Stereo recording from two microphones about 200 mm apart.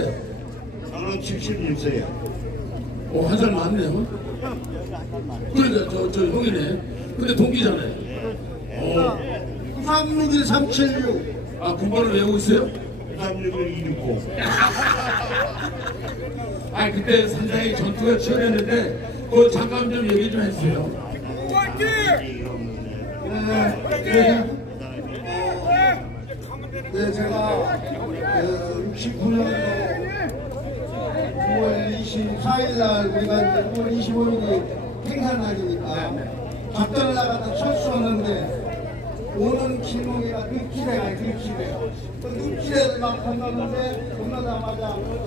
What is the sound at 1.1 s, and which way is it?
A man's voice, 55° left (ahead or behind).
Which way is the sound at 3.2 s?
55° left (ahead or behind).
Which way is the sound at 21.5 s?
55° left (ahead or behind).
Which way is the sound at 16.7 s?
55° left (ahead or behind).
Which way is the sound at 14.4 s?
55° left (ahead or behind).